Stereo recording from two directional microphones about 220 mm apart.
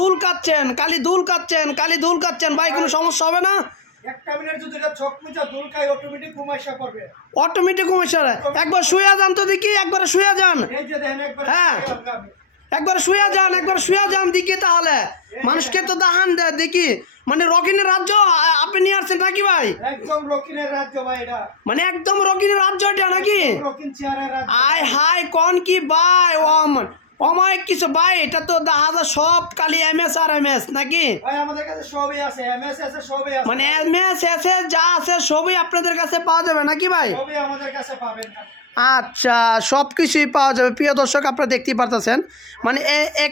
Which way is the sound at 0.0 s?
30° left (ahead or behind).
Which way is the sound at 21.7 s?
40° left (ahead or behind).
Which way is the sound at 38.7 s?
15° left (ahead or behind).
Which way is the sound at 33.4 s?
30° left (ahead or behind).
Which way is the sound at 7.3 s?
35° left (ahead or behind).